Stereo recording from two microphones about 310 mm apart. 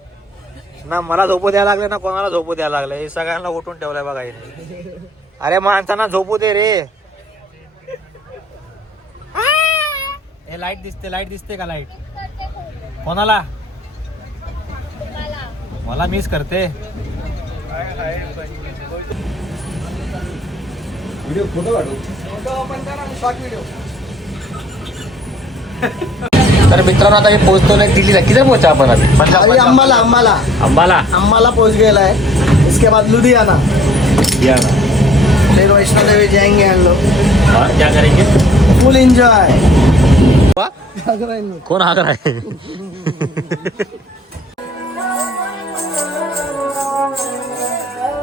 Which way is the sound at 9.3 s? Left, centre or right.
Left.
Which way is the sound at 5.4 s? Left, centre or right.
Centre.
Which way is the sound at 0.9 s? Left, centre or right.
Centre.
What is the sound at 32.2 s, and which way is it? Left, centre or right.
Speech, centre.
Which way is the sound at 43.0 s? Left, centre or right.
Centre.